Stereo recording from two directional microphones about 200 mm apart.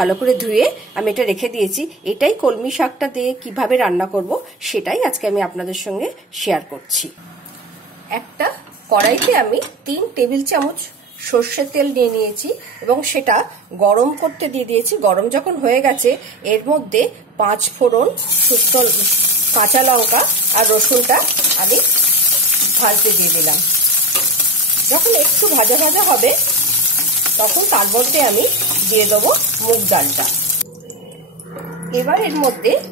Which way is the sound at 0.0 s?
Centre (ahead or behind).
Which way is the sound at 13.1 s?
40° right (ahead or behind).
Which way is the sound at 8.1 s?
50° right (ahead or behind).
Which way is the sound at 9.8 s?
45° right (ahead or behind).